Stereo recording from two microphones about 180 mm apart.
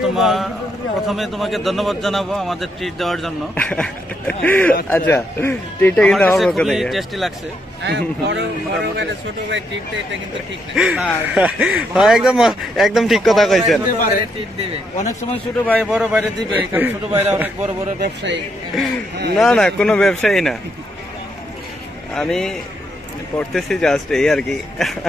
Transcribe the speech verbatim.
তোমার প্রথমে তোমাকে ধন্যবাদ জানাবো আমাদের ট্রিট দেওয়ার জন্য। আচ্ছা, ট্রিটটা কিন্তু আমার পক্ষ থেকে টেস্টি লাগছে। বড় বড় করে ছোট ভাই ট্রিটটা এটা কিন্তু ঠিক না। হ্যাঁ, একদম একদম ঠিক কথা কইছেন। ট্রিট দিবে অনেক সময় ছোট ভাই বড় ভাইরে দিবে, কারণ ছোট ভাইরা অনেক বড় বড় ব্যবসায়ী। না না, কোনো ব্যবসায়ী না, আমি পড়তেছি জাস্ট এই আর কি।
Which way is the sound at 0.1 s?
Centre (ahead or behind).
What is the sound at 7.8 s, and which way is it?
Speech, 70° right (ahead or behind).